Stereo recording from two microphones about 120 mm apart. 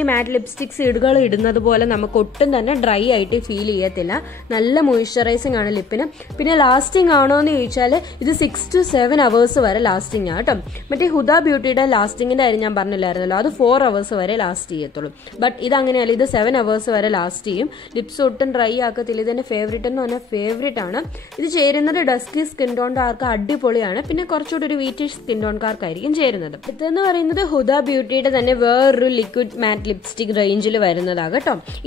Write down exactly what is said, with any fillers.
മാറ്റ് lipstick ഷെയ്ഡുകൾ ഇടുന്നത് പോലെ നമുക്ക് ഒട്ടും തന്നെ ഡ്രൈ ആയിട്ട് ഫീൽ ചെയ്യത്തില്ല. നല്ല മോയ്സ്ചറൈസിംഗ് ആണ് ലിപ്പിന്. പിന്നെ ലാസ്റ്റിംഗ് ആണോ എന്ന് ചോദിച്ചാൽ ഇത് സിക്സ് ടു സെവൻ അവേഴ്സ് വരെ ലാസ്റ്റിംഗ് ആണ് കേട്ടോ. മറ്റേ ഹുദ ബ്യൂട്ടിയുടെ ലാസ്റ്റിംഗിന്റെ കാര്യം ഞാൻ പറഞ്ഞില്ലായിരുന്നല്ലോ, അത് ഫോർ അവേഴ്സ് വരെ ലാസ്റ്റ് ചെയ്യത്തുള്ളൂ. ബട്ട് ഇത് അങ്ങനെയല്ല, ഇത് സെവൻ അവേഴ്സ് വരെ ലാസ്റ്റ് ചെയ്യും. ലിപ്സ് ഒട്ടും ഡ്രൈ ആക്കത്തില്ല. ഇതെന്റെ ഫേവറേറ്റ് എന്ന് പറഞ്ഞാൽ ഫേവറേറ്റ് ആണ്. ഇത് ചേരുന്നത് ഡസ്കി സ്കിൻ ടോൺകാർക്ക് അടിപൊളിയാണ്. പിന്നെ കുറച്ചുകൂടി ഒരു വീറ്റിഷ് സ്കിൻ ടോൺകാർക്കായിരിക്കും ചേരുന്നത്. ഇതെന്ന് പറയുന്നത് ഹുദ ബ്യൂട്ടിയുടെ തന്നെ വേറൊരു ലിക്വിഡ് മാറ്റ് ലിപ്സ്റ്റിക് റേഞ്ചിൽ വരുന്നതാകട്ടോ.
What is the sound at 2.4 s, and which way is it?
A woman's voice, 55° left (ahead or behind).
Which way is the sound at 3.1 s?
40° left (ahead or behind).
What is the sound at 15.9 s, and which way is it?
A woman's voice, 40° left (ahead or behind).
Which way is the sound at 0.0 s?
20° left (ahead or behind).